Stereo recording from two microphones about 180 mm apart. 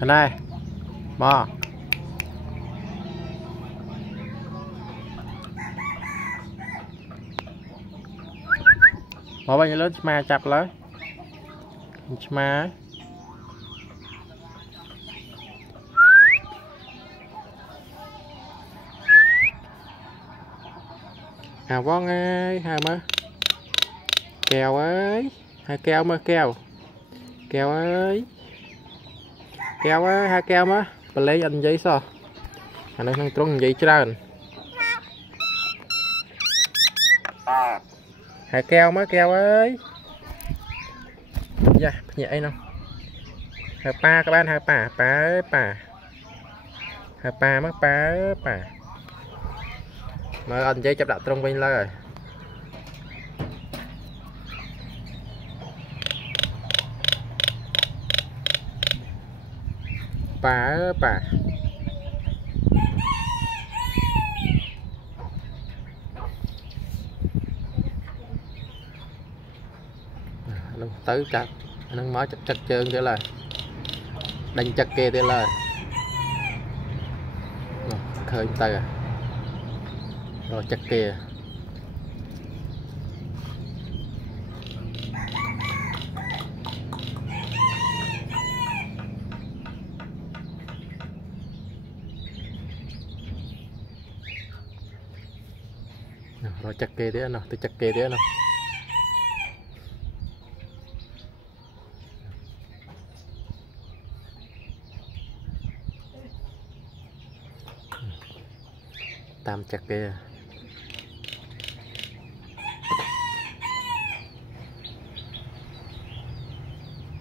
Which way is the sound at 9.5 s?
15° left (ahead or behind).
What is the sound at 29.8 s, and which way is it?
Speech, 10° left (ahead or behind).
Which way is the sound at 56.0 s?
10° left (ahead or behind).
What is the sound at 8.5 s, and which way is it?
Bird, 15° left (ahead or behind).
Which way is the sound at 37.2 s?
15° right (ahead or behind).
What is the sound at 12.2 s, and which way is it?
Speech, 5° left (ahead or behind).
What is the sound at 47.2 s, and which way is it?
Speech, 5° right (ahead or behind).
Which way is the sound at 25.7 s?
5° left (ahead or behind).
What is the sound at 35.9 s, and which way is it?
Music, 90° right.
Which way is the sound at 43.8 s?
Centre (ahead or behind).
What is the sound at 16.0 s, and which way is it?
Whistling, 5° left (ahead or behind).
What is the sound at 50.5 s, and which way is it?
Speech, centre (ahead or behind).